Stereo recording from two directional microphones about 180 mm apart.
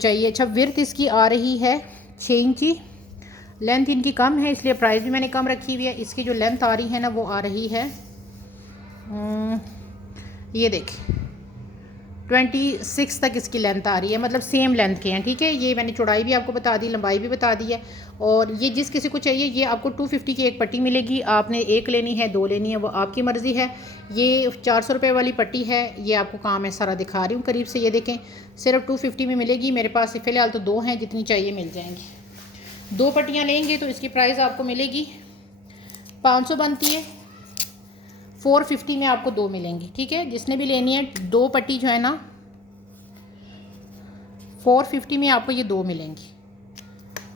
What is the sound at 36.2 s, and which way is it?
A woman's voice, 25° left (ahead or behind).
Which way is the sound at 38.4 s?
20° left (ahead or behind).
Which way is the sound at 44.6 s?
20° left (ahead or behind).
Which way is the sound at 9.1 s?
10° left (ahead or behind).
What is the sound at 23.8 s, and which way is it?
A woman's voice, 20° left (ahead or behind).